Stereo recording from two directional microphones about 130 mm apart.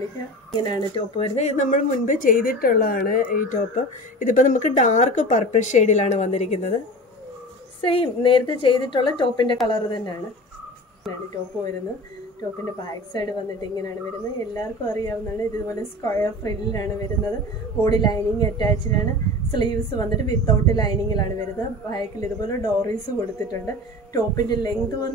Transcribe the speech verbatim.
ഇങ്ങനെയാണ് ടോപ്പ് വരുന്നത്. ഇത് നമ്മൾ മുൻപേ ചെയ്തിട്ടുള്ളതാണ് ഈ ടോപ്പ്. ഇതിപ്പോൾ നമുക്ക് ഡാർക്ക് പർപ്പിൾ ഷെയ്ഡിലാണ് വന്നിരിക്കുന്നത്. സെയിം നേരത്തെ ചെയ്തിട്ടുള്ള ടോപ്പിൻ്റെ കളർ തന്നെയാണ് ടോപ്പ് വരുന്നത്. ടോപ്പിൻ്റെ ബാക്ക് സൈഡ് വന്നിട്ട് ഇങ്ങനെയാണ് വരുന്നത്. എല്ലാവർക്കും അറിയാവുന്നതാണ്. ഇതുപോലെ സ്ക്വയർ ഫ്രില്ലിലാണ് വരുന്നത്. Body lining അറ്റാച്ച്ഡാണ്. സ്ലീവ്സ് വന്നിട്ട് വിത്തൗട്ട് ലൈനിങ്ങിലാണ് വരുന്നത്. ബാക്കിൽ ഇതുപോലെ ഡോറീസ് കൊടുത്തിട്ടുണ്ട്. ടോപ്പിൻ്റെ ലെങ്ത്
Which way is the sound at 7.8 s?
45° left (ahead or behind).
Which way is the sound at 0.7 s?
40° left (ahead or behind).